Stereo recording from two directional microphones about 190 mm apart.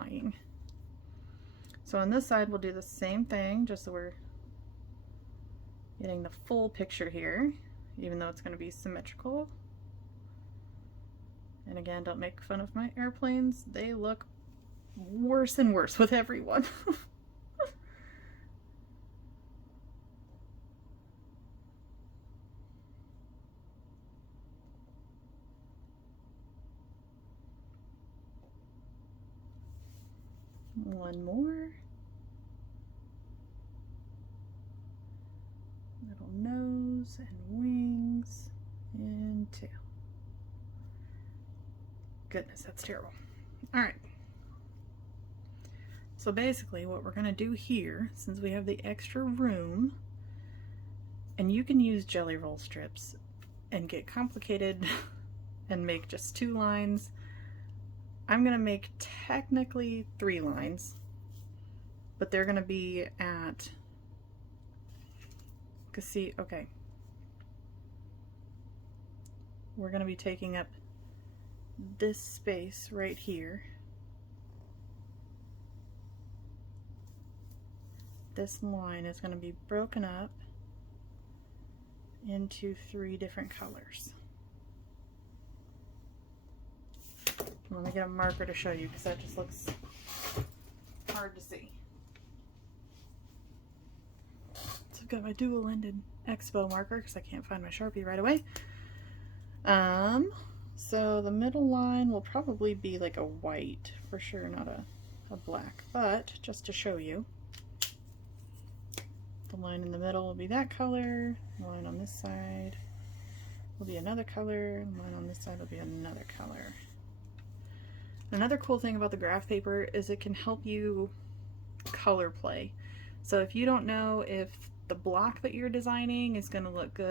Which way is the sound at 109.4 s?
45° right (ahead or behind).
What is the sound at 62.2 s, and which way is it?
Speech, 55° right (ahead or behind).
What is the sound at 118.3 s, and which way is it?
Speech, 45° right (ahead or behind).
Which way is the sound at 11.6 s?
60° right (ahead or behind).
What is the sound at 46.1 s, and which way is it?
Speech, 60° right (ahead or behind).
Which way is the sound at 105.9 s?
45° right (ahead or behind).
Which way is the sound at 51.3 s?
55° right (ahead or behind).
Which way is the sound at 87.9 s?
55° right (ahead or behind).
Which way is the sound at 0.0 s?
55° right (ahead or behind).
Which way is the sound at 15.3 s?
60° right (ahead or behind).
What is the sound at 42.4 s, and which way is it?
Speech, 60° right (ahead or behind).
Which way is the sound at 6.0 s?
60° right (ahead or behind).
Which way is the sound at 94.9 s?
45° right (ahead or behind).